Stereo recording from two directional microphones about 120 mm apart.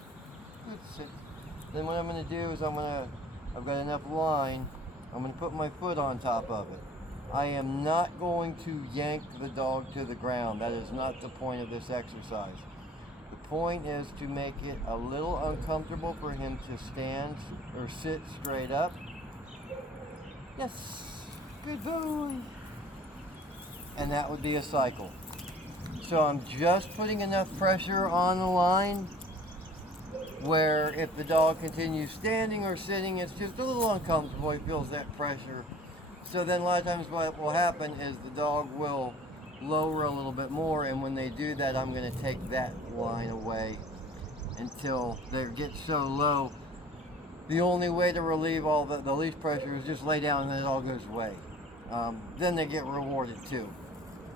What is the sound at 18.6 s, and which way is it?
Speech, 40° right (ahead or behind).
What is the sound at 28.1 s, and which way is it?
A man's voice, 35° right (ahead or behind).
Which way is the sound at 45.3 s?
40° right (ahead or behind).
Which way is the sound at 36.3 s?
45° right (ahead or behind).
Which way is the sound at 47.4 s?
45° right (ahead or behind).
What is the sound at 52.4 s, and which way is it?
Speech, 40° right (ahead or behind).